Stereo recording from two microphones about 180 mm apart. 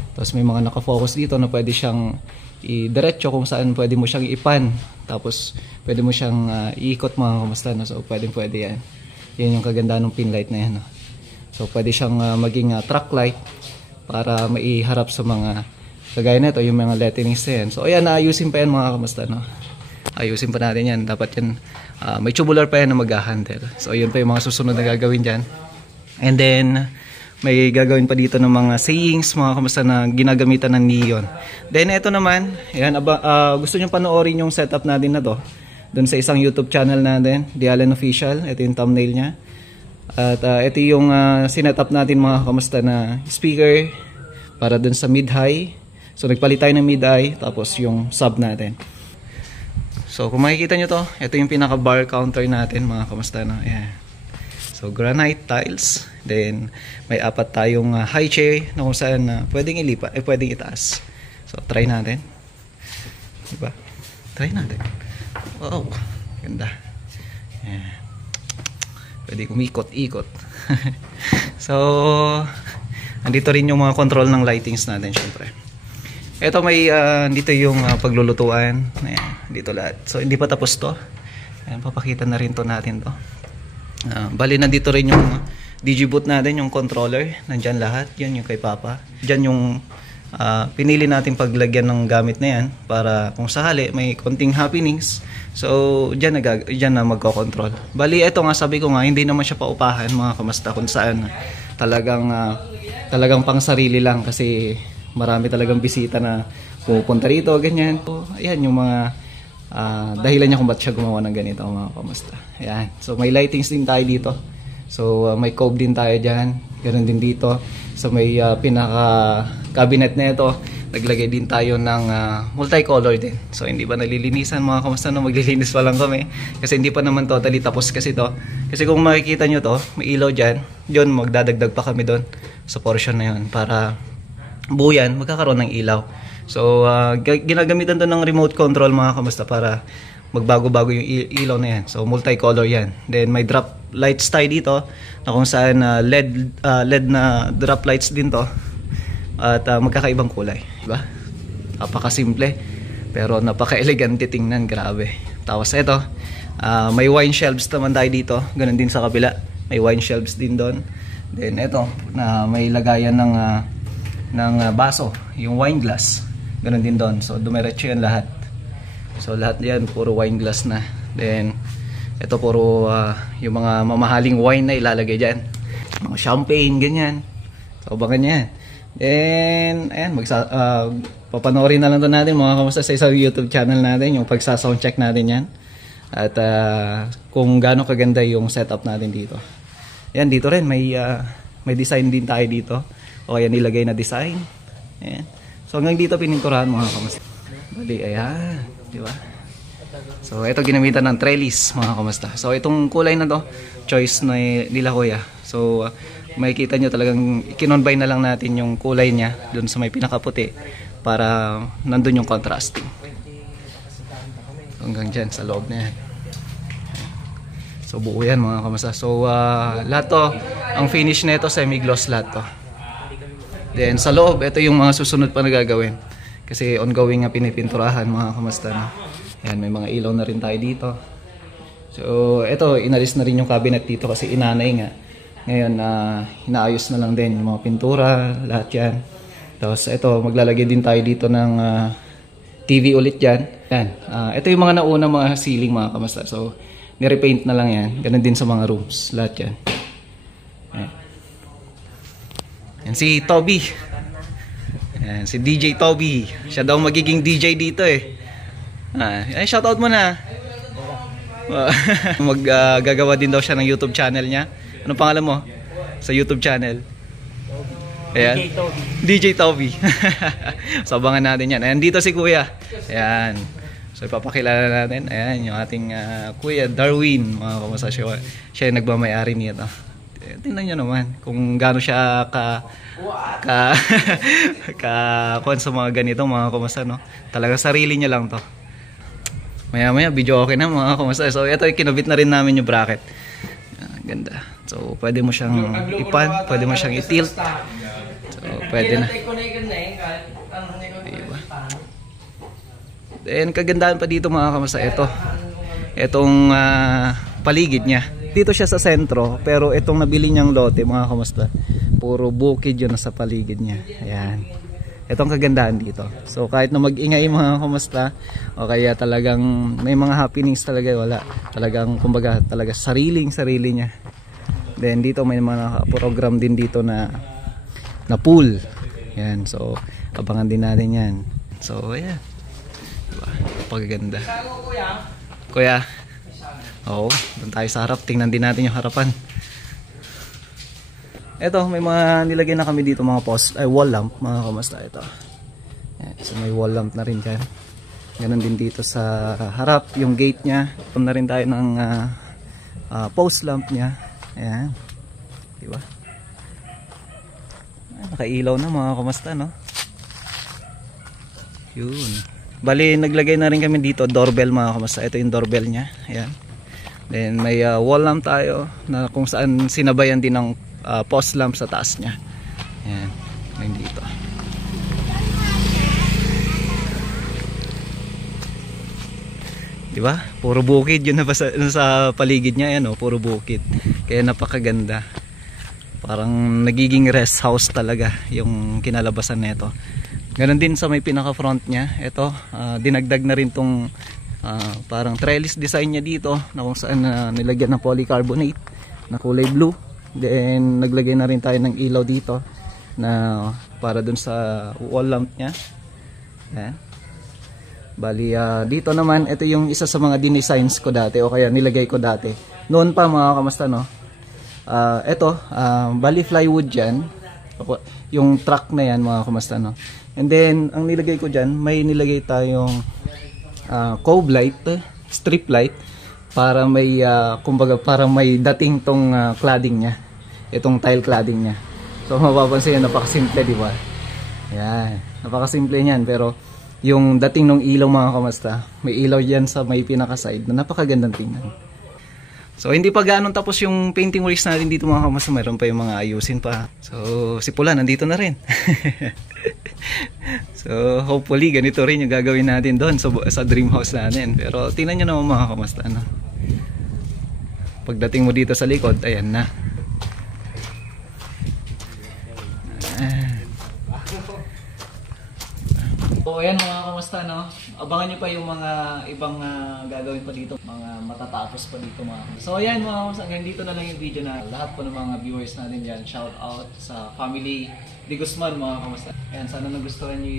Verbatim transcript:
Tapos may mga nakafocus dito na pwede siyang i-diretso kung saan pwede mo siyang ipan. Tapos pwede mo siyang uh, iikot mga kamusta, no? So pwede pwede yan. Yan yung kagandahan ng pin light na yan, no? So pwede siyang uh, maging uh, track light para maiharap sa mga kagaya nito, yung mga lightnings na yan. So ayan, ayusin pa yan mga kamusta, no? Ayusin pa natin yan. Dapat yan, uh, may tubular pa yan na mag-handle. So yun pa yung mga susunod na gagawin dyan. And then may gagawin pa dito ng mga sayings mga kamusta na ginagamitan ng Neon. Then ito naman, ayan, aba, uh, gusto nyo panoorin yung setup natin na to doon sa isang YouTube channel natin, The Allen Official. Ito yung thumbnail nya. At uh, ito yung uh, sinetup natin mga kamusta na speaker para doon sa mid-high. So nagpalit tayo ng mid-high, tapos yung sub natin. So kung makikita nyo to, ito yung pinaka bar counter natin mga kamusta na. Ayan. So granite tiles, then may apat tayong uh, high chair na kung saan uh, pwedeng ilipat, eh pwedeng itaas. So try natin. Diba? Try natin. Wow, ganda. Ayan. Pwede umikot-ikot. So andito rin yung mga control ng lightings natin syempre. Ito may uh, dito yung uh, paglulutuan. Ayan, dito lahat. So hindi pa tapos to. Ayan, papakita na rin to natin to. Uh, bali na dito rin yung Digiboot natin, yung controller. Nandyan lahat. Yan yung kay Papa. Dyan yung uh, pinili natin paglagyan ng gamit na yan para kung sakali may konting happenings. So dyan na, dyan na magkocontrol. Bali ito nga sabi ko nga, hindi naman siya paupahan mga kamasta kung saan talagang uh, talagang pang sarili lang kasi marami talagang bisita na pupunta rito, ganyan. So, ayan yung mga Uh, dahilan niya kung ba't siya gumawa ng ganito mga kamusta. Ayan. So may lightings din tayo dito. So uh, may cob din tayo dyan. Ganun din dito. So may uh, pinaka cabinet na ito. Naglagay din tayo ng uh, multicolor din. So hindi ba nalilinisan mga kamusta na maglilinis pa lang kami. Kasi hindi pa naman totally tapos kasi to. Kasi kung makikita nyo to, may ilaw dyan. Yun, magdadagdag pa kami doon sa portion na yun. Para buyan, magkakaroon ng ilaw. So, uh, ginagamitan to ng remote control mga kamusta para magbago-bago yung ilaw na yan. So, multicolor yan. Then, may drop lights tayo dito na kung saan uh, L E D, uh, L E D na drop lights din to. At uh, magkakaibang kulay. Diba? Napaka-simple. Pero napaka-elegante tingnan. Grabe. Tapos ito, uh, may wine shelves naman tayo dito. Ganun din sa kabila. May wine shelves din doon. Then, ito, na uh, may lagayan ng, uh, ng uh, baso. Yung wine glass. Ganun din doon. So, dumiretso yan lahat. So, lahat yan, puro wine glass na. Then, ito puro uh, yung mga mamahaling wine na ilalagay dyan. Mga champagne, ganyan. So, abangan yan. Then, ayan, magsa uh, papanoorin na lang to natin mga kamusta sa isang YouTube channel natin, yung pagsa-sound check natin yan. At uh, kung gaano kaganda yung setup natin dito. Ayan, dito rin, may, uh, may design din tayo dito. O, ayan, nilagay na design. Ayan. So hanggang dito pininturahan mga kamusta. Bali, ayan, di ba? So ito ginamitan ng trellis mga kamusta. So itong kulay na to, choice na nila kuya. So uh, makikita nyo talagang kinonbine na lang natin yung kulay niya dun sa may pinakaputi para nandun yung contrasting. So, hanggang dyan sa loob na yan. So buo yan mga kamusta. So uh, lahat to, ang finish na ito semi-gloss lahat to. Then sa loob, ito yung mga susunod pa na gagawin. Kasi ongoing nga pinipinturahan mga kamusta na. Ayan, may mga ilaw na rin tayo dito. So ito, inalis na rin yung cabinet dito kasi inanay nga. Ngayon, uh, inaayos na lang din yung mga pintura, lahat yan. Tapos ito, maglalagay din tayo dito ng uh, T V ulit yan. Ayan, uh, ito yung mga nauna mga ceiling mga kamusta. So nirepaint na lang yan. Ganun din sa mga rooms, lahat yan. Ayan. Yan si Toby. Ayan, si D J Toby. Siya daw magiging D J dito eh. Ah, ay, shoutout mo na. Mag uh, gagawa din daw siya ng YouTube channel niya. Anong pangalan mo sa YouTube channel? Ayan. D J Toby. D J Toby. So abangan natin yan. Ayan, dito si Kuya. Ayan. So ipapakilala natin. Ayan, yung ating uh, Kuya Darwin. Mga kamusta siya. Siya yung nagmamayari niya. Tingnan nyo naman kung gaano siya ka ka ka kuwan sa mga ganito, mga kamusta, no? Talaga sarili niya lang to. Maya maya video okay na, mga kamusta. So ito, kinabit na rin namin yung bracket. Ayan, ganda. So pwede mo siyang ipan, pwede mo siyang i-tilt. So pwede na. Diba? Then kagandahan pa dito, mga kamusta, ito itong uh, paligid niya. Dito siya sa sentro, pero itong nabili niyang lote, mga kamusta, puro bukid yun sa paligid niya. Ayan. Itong kagandahan dito. So kahit na mag-ingay, mga kamusta, o kaya talagang may mga happenings talaga, wala. Talagang kumbaga talaga sariling sarili niya. Then dito may mga program din dito na na pool. Ayan. So abangan din natin yan. So ayan. Diba? Pagaganda. Kuya. Oo, doon tayo sa harap. Tingnan din natin yung harapan. Ito, may mga nilagay na kami dito, mga post, ay wall lamp, mga kamusta ito. Ayan, so may wall lamp na rin dyan. Ganon din dito sa harap, yung gate niya. Ito na rin tayo ng uh, uh, post lamp niya. Ayan. Diba? Ay, nakailaw na, mga kamusta, no? Yun. Bali, naglagay na rin kami dito, doorbell, mga kamusta. Ito yung doorbell niya. Ayan. Then may uh, wall lamp tayo na kung saan sinabayan din ng uh, post lamp sa taas niya. Ayan, ngayon dito. Diba? Puro bukid yun na sa, sa paligid niya. Ayan, oh, puro bukid. Kaya napakaganda. Parang nagiging rest house talaga yung kinalabasan nito. Ganon din sa may pinaka front niya. Ito, uh, dinagdag na rin tong Uh, parang trellis design niya dito na kung saan uh, nilagyan ng polycarbonate na kulay blue. Then naglagay na rin tayo ng ilaw dito na para dun sa wall lamp niya. Ayan. Bali uh, dito naman, ito yung isa sa mga dinesigns ko dati o kaya nilagay ko dati noon pa, mga kamusta, no? Uh, ito, uh, bali plywood yan, yung truck na yan, mga kamusta, no? And then ang nilagay ko dyan, may nilagay tayong Uh, cove light, strip light para may uh, kumbaga para may dating tong uh, cladding niya, itong tile cladding niya. So mapapansin niyo, napakasimple, di ba? Ayan, napakasimple niyan, pero yung dating ng ilaw, mga kamusta, may ilaw diyan sa may pinaka side na napakagandang tingnan. So hindi pa gaano tapos yung painting works natin dito, mga kamusta, mayroon pa yung mga ayusin pa. So si Pula nandito na rin. So hopefully ganito rin yung gagawin natin doon sa, sa dream house natin. Pero tingnan nyo naman, mga kamusta, ano? Pagdating mo dito sa likod, ayan na. So ayan, mga kamusta, no? Abangan nyo pa yung mga ibang uh, gagawin pa dito, mga matatapos pa dito, mga kamusta. So ayan, mga kamusta, hanggang dito na lang yung video na lahat po ng mga viewers natin dyan. Shout out sa family De Guzman, mga kamusta. Ayan, sana nagustuhan nyo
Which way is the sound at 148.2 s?
15° left (ahead or behind).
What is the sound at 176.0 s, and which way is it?
Speech, 15° right (ahead or behind).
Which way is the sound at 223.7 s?
Centre (ahead or behind).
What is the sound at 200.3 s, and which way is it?
Speech, 10° right (ahead or behind).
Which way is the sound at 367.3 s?
Centre (ahead or behind).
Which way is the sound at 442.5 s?
5° right (ahead or behind).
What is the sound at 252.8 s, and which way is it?
Speech, centre (ahead or behind).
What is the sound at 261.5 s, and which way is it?
Speech, centre (ahead or behind).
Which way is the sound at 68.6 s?
5° right (ahead or behind).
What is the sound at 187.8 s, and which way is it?
Speech, 15° right (ahead or behind).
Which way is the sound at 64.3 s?
Centre (ahead or behind).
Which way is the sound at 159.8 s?
10° right (ahead or behind).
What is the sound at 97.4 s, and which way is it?
Speech, centre (ahead or behind).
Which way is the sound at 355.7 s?
10° right (ahead or behind).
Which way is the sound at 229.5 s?
10° right (ahead or behind).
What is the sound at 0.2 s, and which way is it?
A man's voice, 15° right (ahead or behind).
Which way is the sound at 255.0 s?
5° left (ahead or behind).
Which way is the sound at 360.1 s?
15° right (ahead or behind).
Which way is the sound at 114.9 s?
15° right (ahead or behind).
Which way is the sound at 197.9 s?
10° right (ahead or behind).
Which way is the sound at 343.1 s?
15° right (ahead or behind).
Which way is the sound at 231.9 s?
10° right (ahead or behind).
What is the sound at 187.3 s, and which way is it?
Speech, 30° right (ahead or behind).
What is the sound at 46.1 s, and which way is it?
Speech, 15° right (ahead or behind).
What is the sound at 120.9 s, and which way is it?
Speech, 5° right (ahead or behind).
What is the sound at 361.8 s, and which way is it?
Speech, 20° right (ahead or behind).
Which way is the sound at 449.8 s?
Centre (ahead or behind).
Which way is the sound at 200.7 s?
Centre (ahead or behind).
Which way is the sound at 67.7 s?
5° right (ahead or behind).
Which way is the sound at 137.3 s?
Centre (ahead or behind).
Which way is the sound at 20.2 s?
Centre (ahead or behind).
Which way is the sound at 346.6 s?
15° right (ahead or behind).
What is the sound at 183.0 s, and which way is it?
Speech, 20° right (ahead or behind).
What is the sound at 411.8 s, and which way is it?
Speech, 20° right (ahead or behind).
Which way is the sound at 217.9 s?
15° right (ahead or behind).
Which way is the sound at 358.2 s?
5° right (ahead or behind).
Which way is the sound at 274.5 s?
Centre (ahead or behind).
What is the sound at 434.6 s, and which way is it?
A man's voice, 15° right (ahead or behind).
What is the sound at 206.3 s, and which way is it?
A man's voice, 5° right (ahead or behind).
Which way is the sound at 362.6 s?
5° right (ahead or behind).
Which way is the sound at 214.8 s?
5° right (ahead or behind).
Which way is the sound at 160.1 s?
15° right (ahead or behind).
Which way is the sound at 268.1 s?
5° left (ahead or behind).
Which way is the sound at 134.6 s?
10° right (ahead or behind).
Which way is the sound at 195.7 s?
15° right (ahead or behind).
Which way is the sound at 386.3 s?
10° right (ahead or behind).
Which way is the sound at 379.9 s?
5° left (ahead or behind).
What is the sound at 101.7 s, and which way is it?
A man's voice, 15° right (ahead or behind).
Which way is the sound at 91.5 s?
5° right (ahead or behind).